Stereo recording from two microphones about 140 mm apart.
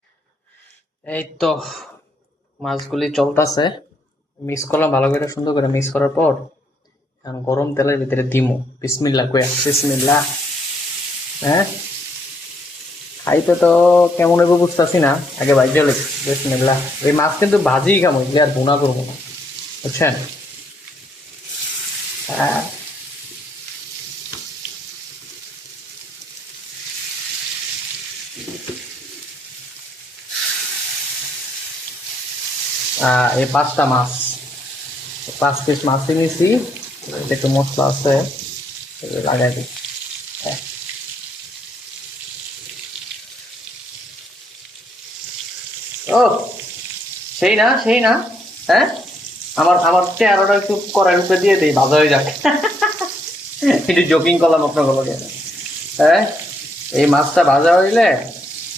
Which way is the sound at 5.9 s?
10° left (ahead or behind).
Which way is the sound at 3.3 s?
20° left (ahead or behind).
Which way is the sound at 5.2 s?
25° left (ahead or behind).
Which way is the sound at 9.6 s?
15° left (ahead or behind).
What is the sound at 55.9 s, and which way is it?
Frying, centre (ahead or behind).